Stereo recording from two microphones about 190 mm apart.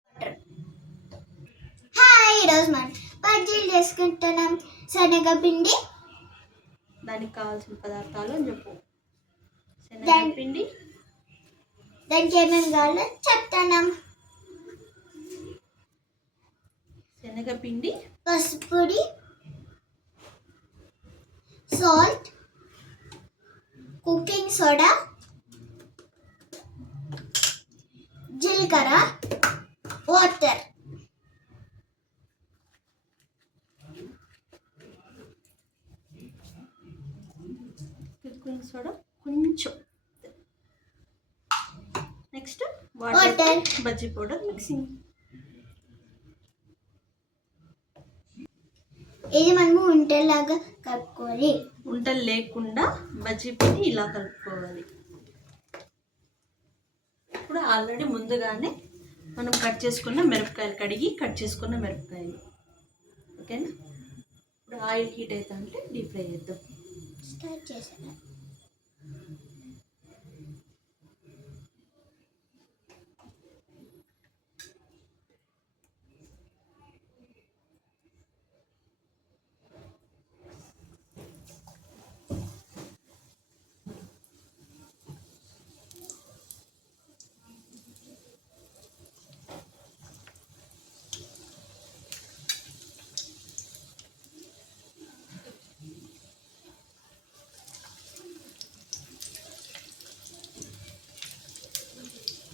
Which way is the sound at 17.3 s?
Centre (ahead or behind).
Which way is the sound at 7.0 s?
Centre (ahead or behind).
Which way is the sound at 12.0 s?
20° left (ahead or behind).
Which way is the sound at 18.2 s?
25° left (ahead or behind).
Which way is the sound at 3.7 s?
20° left (ahead or behind).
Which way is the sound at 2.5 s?
20° left (ahead or behind).